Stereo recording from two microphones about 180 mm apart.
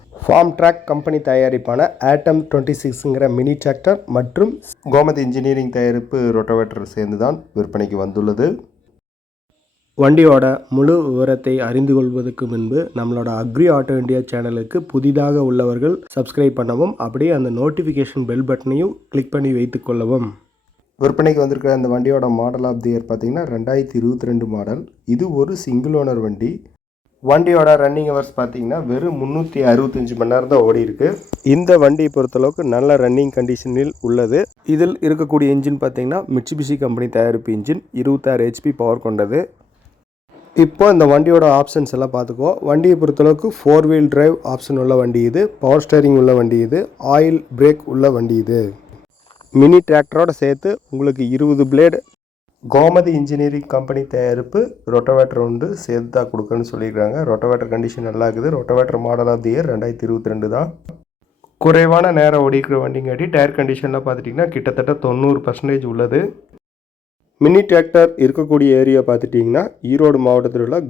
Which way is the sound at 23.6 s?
5° left (ahead or behind).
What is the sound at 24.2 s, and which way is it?
Speech, 20° left (ahead or behind).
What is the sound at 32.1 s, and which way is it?
A man's voice, 10° left (ahead or behind).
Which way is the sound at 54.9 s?
5° left (ahead or behind).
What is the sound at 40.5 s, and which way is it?
A man's voice, 10° left (ahead or behind).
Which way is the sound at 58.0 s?
20° left (ahead or behind).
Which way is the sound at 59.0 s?
5° right (ahead or behind).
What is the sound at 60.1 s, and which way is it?
Speech, 15° left (ahead or behind).